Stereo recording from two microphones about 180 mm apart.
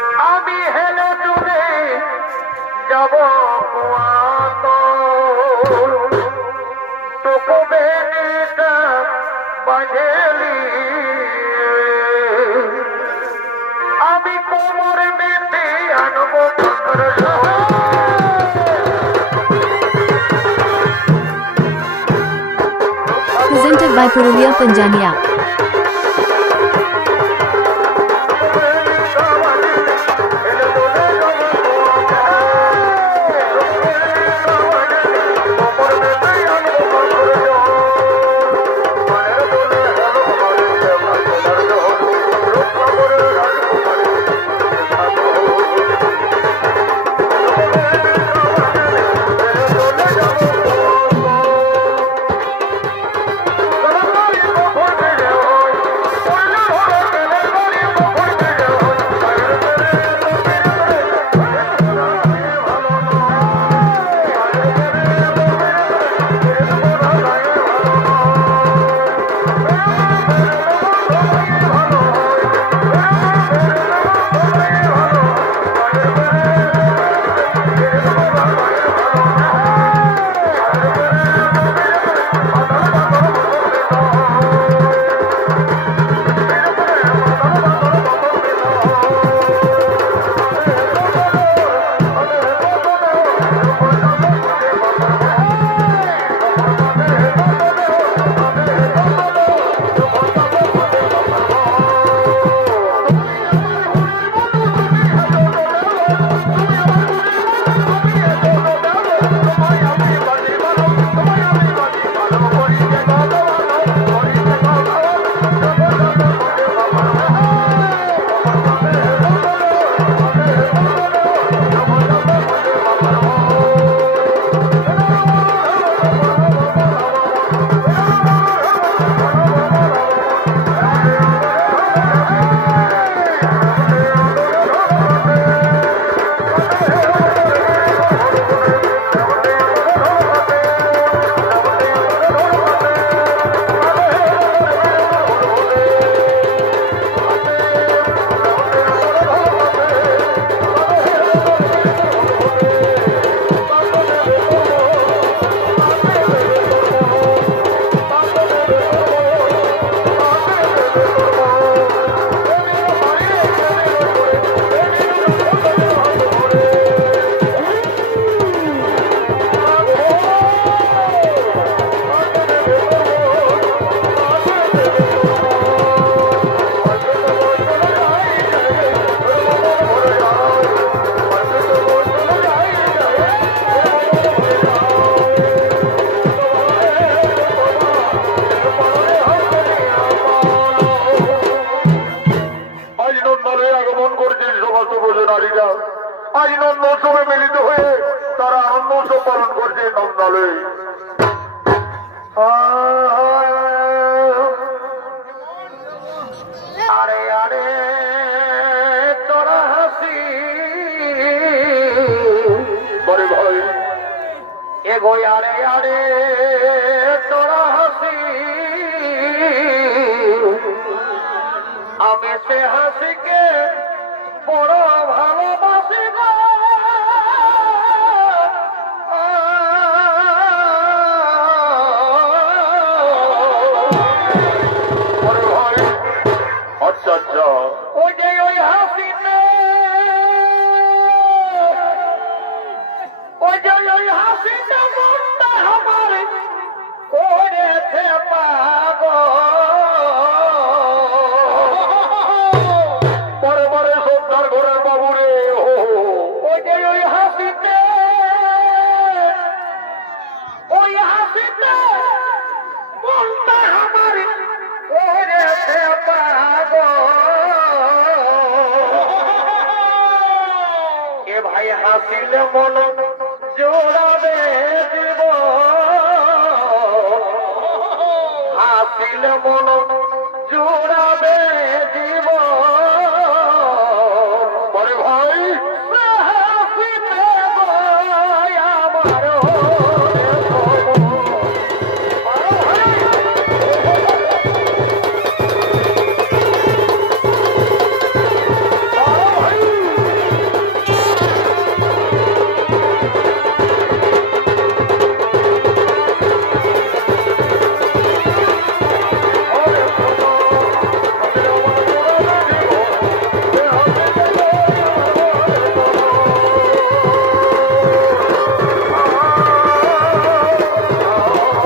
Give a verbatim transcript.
আমি হেলে চলে যাব কুয়াতো তোকে বেনিটা বাঁধেলি আমি কোমর বেঁধে আনবো পাথর Presented by Purulia Panjania. আজ নন্দ উৎসবে মিলিত হয়ে তারা আনন্দ উৎসব পালন করছে নন্দালয়ে। আরে আরে তোরা হাসি বরে ভাই এগো আরে আরে তোরা হাসি আমি সে হাসিকে বড় ভালোবাসি আচ্ছা আচ্ছা ওই যে ওই হাসি ওই যে ওই হাসি মনটা আমার করেছে পাগল পরে পরে সন্ধ্যার ঘরের বাবুরে ওই যে ওই হাসিতে ওই হাসিতে মনটা আমার করেছে পাগল এ ভাই হাসিলে মন জোড়াবে দিব হাসিলে মন জোড়াবে দিব বড় ভাই হাসিতে ভাই আমার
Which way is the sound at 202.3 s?
20° right (ahead or behind).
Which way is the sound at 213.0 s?
30° right (ahead or behind).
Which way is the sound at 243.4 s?
30° right (ahead or behind).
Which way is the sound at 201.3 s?
20° right (ahead or behind).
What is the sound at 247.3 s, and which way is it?
Music, 35° right (ahead or behind).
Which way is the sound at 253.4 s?
30° right (ahead or behind).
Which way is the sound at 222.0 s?
30° right (ahead or behind).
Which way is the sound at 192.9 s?
35° right (ahead or behind).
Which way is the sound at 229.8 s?
25° right (ahead or behind).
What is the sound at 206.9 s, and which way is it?
Music, 25° right (ahead or behind).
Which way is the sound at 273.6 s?
40° right (ahead or behind).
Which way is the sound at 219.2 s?
30° right (ahead or behind).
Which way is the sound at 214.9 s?
30° right (ahead or behind).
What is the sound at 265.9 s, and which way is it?
Shofar, 60° right (ahead or behind).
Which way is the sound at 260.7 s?
30° right (ahead or behind).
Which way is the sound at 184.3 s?
40° right (ahead or behind).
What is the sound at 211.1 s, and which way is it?
Music, 25° right (ahead or behind).